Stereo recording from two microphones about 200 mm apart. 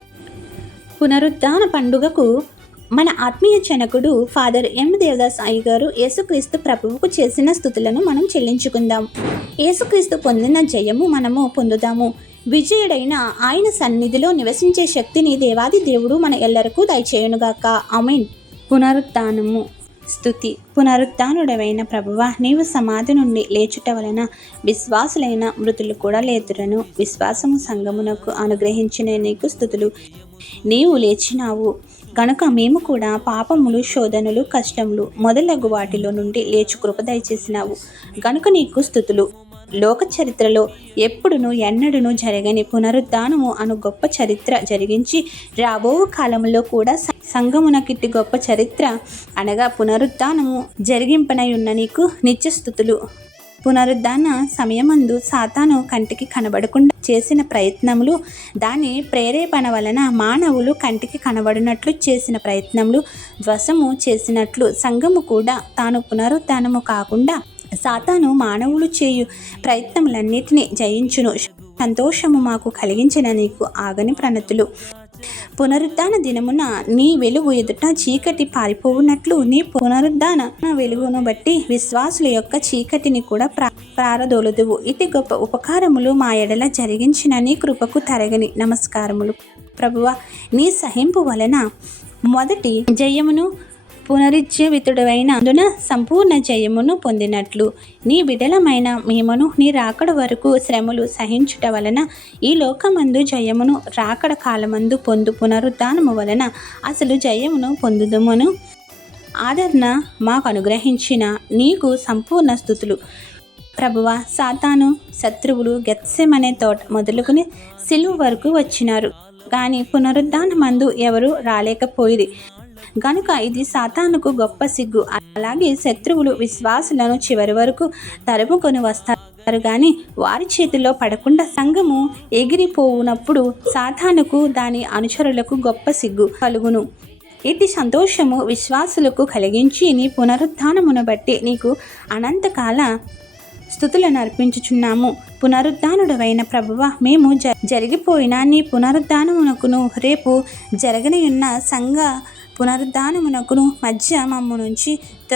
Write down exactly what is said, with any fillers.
పునరుత్థాన పండుగకు మన ఆత్మీయ జనకుడు ఫాదర్ ఎం దేవదాస్ అయ్య గారు యేసుక్రీస్తు ప్రభువుకు చేసిన స్తుతులను మనం చెల్లించుకుందాం. యేసుక్రీస్తు పొందిన జయము మనము పొందుదాము. విజయుడైన ఆయన సన్నిధిలో నివసించే శక్తిని దేవాది దేవుడు మన ఎల్లరికూ దయచేయునుగాక. ఆమేన్. పునరుత్థానము స్తుతి. పునరుత్థానుడవైన ప్రభువా, నీవు సమాధి నుండి లేచుట వలన విశ్వాసులైన మృతులు కూడా లేతురను విశ్వాసము సంగమునకు అనుగ్రహించిన నీకు స్తుతులు. నీవు లేచినావు కనుక మేము కూడా పాపములు, శోధనలు, కష్టములు మొదలగు వాటిలో నుండి లేచు కృప దయచేసినావు గనుక నీకు స్తుతులు. లోక చరిత్రలో ఎప్పుడునూ ఎన్నడూనూ జరగని పునరుద్ధానము అను గొప్ప చరిత్ర జరిగించి రాబో కాలంలో కూడా సంగమునకిట్టి గొప్ప చరిత్ర అనగా పునరుద్ధానము జరిగింపనై ఉన్న నీకు నిత్యస్థుతులు. పునరుద్ధాన సమయమందు సాతాను కంటికి కనబడకుండా చేసిన ప్రయత్నములు, దాని ప్రేరేపణ వలన మానవులు కంటికి కనబడినట్లు చేసిన ప్రయత్నములు ధ్వసము చేసినట్లు సంఘము కూడా తాను పునరుద్ధానము కాకుండా సాతాను మానవులు చేయు ప్రయత్నములన్నిటినీ జయించును. సంతోషము మాకు కలిగించిన నీకు ఆగని ప్రణతులు. పునరుద్ధాన దినమున నీ వెలుగు ఎదుట చీకటి పారిపోవునట్లు నీ పునరుద్ధాన వెలుగును బట్టి విశ్వాసుల యొక్క చీకటిని కూడా ప్రా ప్రారదోలుదువు. ఇటు గొప్ప ఉపకారములు మా ఎడల జరిగించిన నీ కృపకు తరగని నమస్కారములు. ప్రభువా, నీ సహింపు వలన మొదటి జయమును పునరుజ్జీవితుడైనందున సంపూర్ణ జయమును పొందినట్లు నీ బిడలమైన మేమను నీ రాకడ వరకు శ్రమలు సహించుట వలన ఈ లోకమందు జయమును రాకడ కాలమందు పొందు పునరుద్ధానము వలన అసలు జయమును పొందుదమును ఆదరణ మాకు అనుగ్రహించిన నీకు సంపూర్ణ స్తుతులు. ప్రభువా, సాతాను శత్రువులు గెత్సెమనే తోట మొదలుకుని సిలువ వరకు వచ్చినారు, కానీ పునరుద్ధానమందు ఎవరు రాలేకపోయిరి గనుక ఇది సాతానుకు గొప్ప సిగ్గు. అలాగే శత్రువులు విశ్వాసులను చివరి వరకు తరుముకొని వస్తారు, కానీ వారి చేతిలో పడకుండా సంఘము ఎగిరిపోవునప్పుడు సాతానుకు దాని అనుచరులకు గొప్ప సిగ్గు కలుగును. ఇటు సంతోషము విశ్వాసులకు కలిగించి నీ పునరుత్థానమును బట్టి నీకు అనంతకాల స్తుతులను అర్పించుచున్నాము. పునరుద్ధానుడవైన ప్రభువా, మేము జ జరిగిపోయిన నీ పునరుద్ధానమునకును రేపు జరగనియున్న సంఘ పునరుద్ధానమునకును మధ్య మమ్ము నుంచి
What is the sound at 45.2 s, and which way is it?
A woman's voice, 5° left (ahead or behind).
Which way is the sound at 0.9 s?
10° left (ahead or behind).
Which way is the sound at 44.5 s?
5° right (ahead or behind).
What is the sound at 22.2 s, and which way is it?
Speech, centre (ahead or behind).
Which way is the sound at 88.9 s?
15° left (ahead or behind).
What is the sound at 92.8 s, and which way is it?
A woman's voice, centre (ahead or behind).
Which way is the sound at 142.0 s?
10° left (ahead or behind).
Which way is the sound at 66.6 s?
Centre (ahead or behind).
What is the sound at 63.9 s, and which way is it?
A woman's voice, 10° left (ahead or behind).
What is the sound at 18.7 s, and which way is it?
Speech, centre (ahead or behind).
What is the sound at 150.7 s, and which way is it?
Speech, 15° left (ahead or behind).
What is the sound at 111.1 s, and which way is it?
A woman's voice, 10° left (ahead or behind).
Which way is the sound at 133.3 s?
10° left (ahead or behind).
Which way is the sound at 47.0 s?
5° left (ahead or behind).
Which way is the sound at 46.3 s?
10° right (ahead or behind).